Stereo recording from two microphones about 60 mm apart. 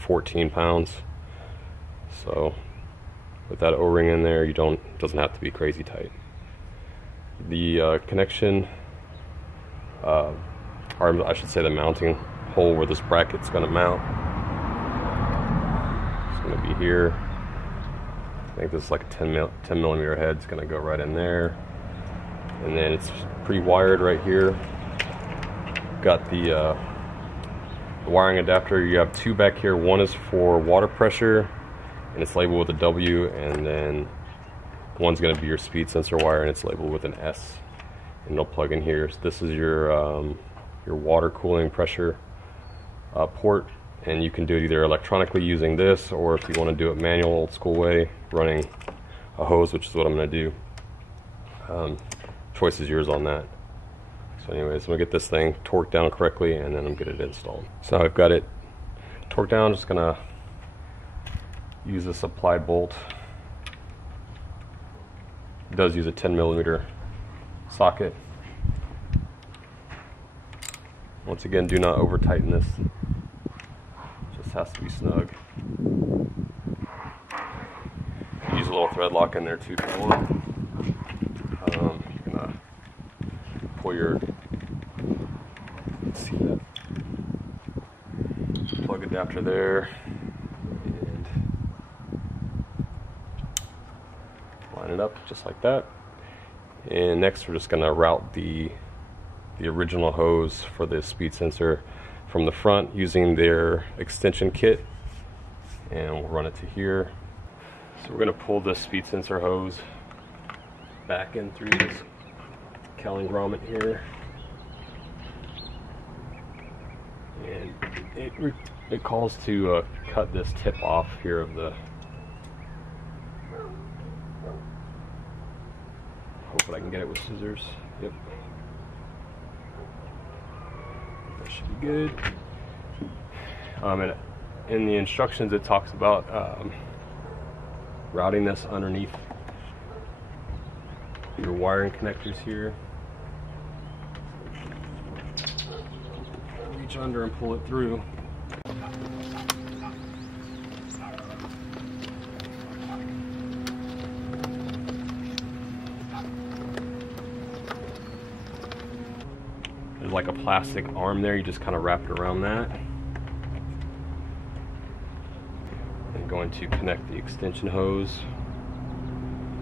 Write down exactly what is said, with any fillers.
fourteen pounds. So with that O-ring in there, you don't doesn't have to be crazy tight. The uh, connection, uh, or I should say the mounting hole where this bracket's going to mount, it's going to be here. I think this is like a ten millimeter head. It's going to go right in there, and then it's pre-wired right here. Got the, uh, the wiring adapter. You have two back here. One is for water pressure, and it's labeled with a W, and then one's going to be your speed sensor wire, and it's labeled with an S, and it'll plug in here. So this is your um, your water cooling pressure uh, port, and you can do it either electronically using this, or if you want to do it manual, old school way, running a hose, which is what I'm going to do. Um, choice is yours on that. So anyways, I'm going to get this thing torqued down correctly, and then I'm going to get it installed. So I've got it torqued down. I'm just going to use a supplied bolt. It does use a ten millimeter socket. Once again, do not over tighten this. It just has to be snug. Use a little thread lock in there too if you want. Um, you're gonna pull your, let's see that, plug adapter there, and line it up just like that. And next we're just gonna route the the original hose for the speed sensor from the front using their extension kit, and we'll run it to here. So we're gonna pull this speed sensor hose back in through this cowling grommet here, and it it calls to uh, cut this tip off here of the. Hopefully I can get it with scissors. Yep. That should be good. Um, and in the instructions it talks about um, routing this underneath your wiring connectors here. Reach under and pull it through. There's like a plastic arm there, you just kind of wrap it around that. I'm going to connect the extension hose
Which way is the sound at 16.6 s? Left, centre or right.
Right.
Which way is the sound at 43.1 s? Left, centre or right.
Right.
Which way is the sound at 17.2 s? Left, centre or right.
Centre.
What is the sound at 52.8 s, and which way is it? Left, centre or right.
Speech, right.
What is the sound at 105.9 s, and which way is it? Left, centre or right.
Speech, right.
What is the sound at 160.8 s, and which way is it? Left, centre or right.
Speech, centre.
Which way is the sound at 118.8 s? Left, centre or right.
Left.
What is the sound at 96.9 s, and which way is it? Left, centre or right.
Speech, right.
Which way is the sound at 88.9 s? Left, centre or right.
Centre.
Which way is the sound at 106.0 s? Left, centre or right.
Centre.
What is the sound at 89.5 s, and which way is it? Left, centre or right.
Speech, right.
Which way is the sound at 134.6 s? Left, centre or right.
Left.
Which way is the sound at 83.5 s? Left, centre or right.
Right.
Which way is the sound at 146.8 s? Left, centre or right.
Left.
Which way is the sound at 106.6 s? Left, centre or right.
Right.